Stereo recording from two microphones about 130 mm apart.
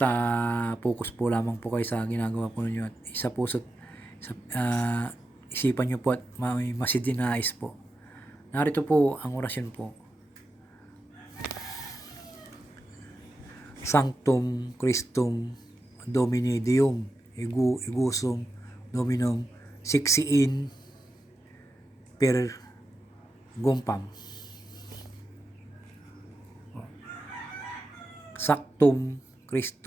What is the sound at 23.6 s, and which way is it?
Speech, 25° left (ahead or behind).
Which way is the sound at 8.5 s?
15° left (ahead or behind).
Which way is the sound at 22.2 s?
25° left (ahead or behind).